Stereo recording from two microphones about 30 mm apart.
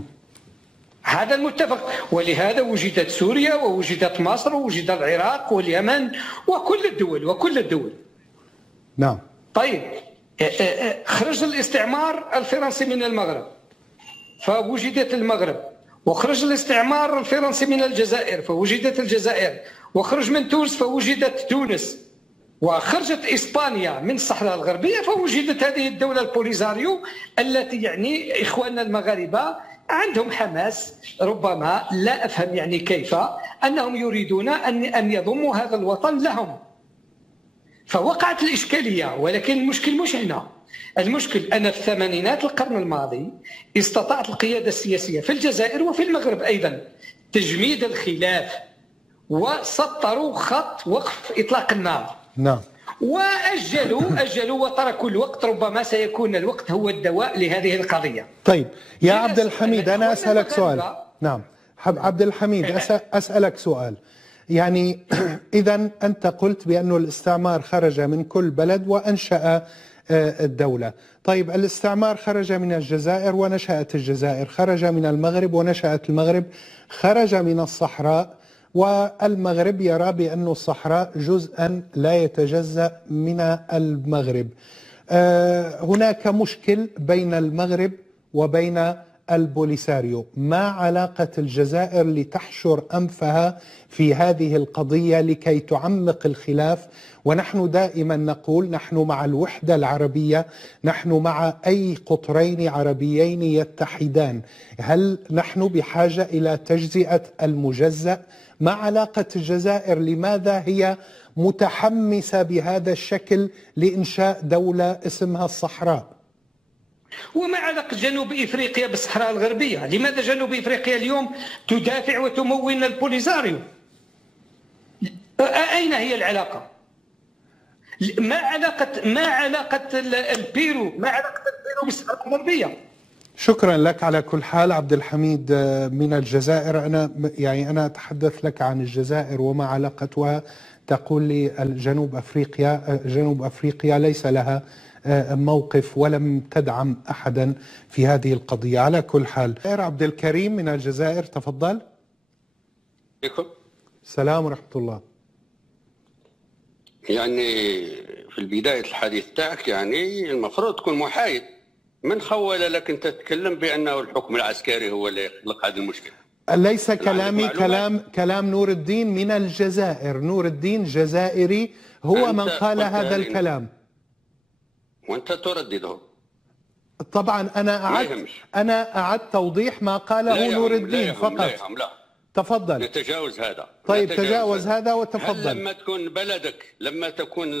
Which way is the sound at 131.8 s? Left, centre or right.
Left.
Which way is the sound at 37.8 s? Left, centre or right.
Left.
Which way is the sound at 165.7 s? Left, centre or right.
Left.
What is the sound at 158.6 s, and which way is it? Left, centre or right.
Speech, left.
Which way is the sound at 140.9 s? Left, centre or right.
Left.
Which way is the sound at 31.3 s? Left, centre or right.
Centre.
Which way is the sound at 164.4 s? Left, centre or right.
Left.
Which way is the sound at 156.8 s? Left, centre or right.
Left.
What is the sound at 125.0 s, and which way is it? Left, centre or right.
A man's voice, left.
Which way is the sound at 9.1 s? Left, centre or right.
Left.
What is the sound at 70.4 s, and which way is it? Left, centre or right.
A man's voice, centre.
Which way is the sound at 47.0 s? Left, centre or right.
Left.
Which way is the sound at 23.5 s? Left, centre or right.
Left.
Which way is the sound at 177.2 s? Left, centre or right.
Left.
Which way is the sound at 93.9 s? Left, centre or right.
Left.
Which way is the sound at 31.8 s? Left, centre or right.
Left.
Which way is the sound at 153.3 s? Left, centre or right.
Left.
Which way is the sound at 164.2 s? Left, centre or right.
Centre.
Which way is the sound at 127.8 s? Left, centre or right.
Left.